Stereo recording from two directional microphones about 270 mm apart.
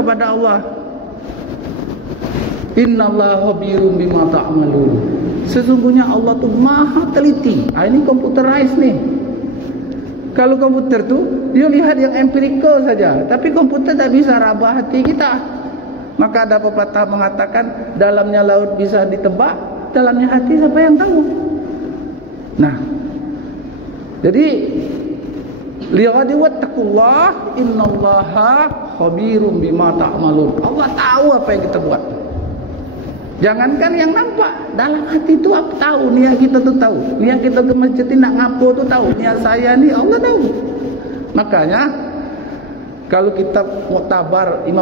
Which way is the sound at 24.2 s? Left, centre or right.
Right.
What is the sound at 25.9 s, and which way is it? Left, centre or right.
A man's voice, right.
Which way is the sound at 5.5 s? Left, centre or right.
Right.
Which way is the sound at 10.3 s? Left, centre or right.
Right.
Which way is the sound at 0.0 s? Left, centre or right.
Right.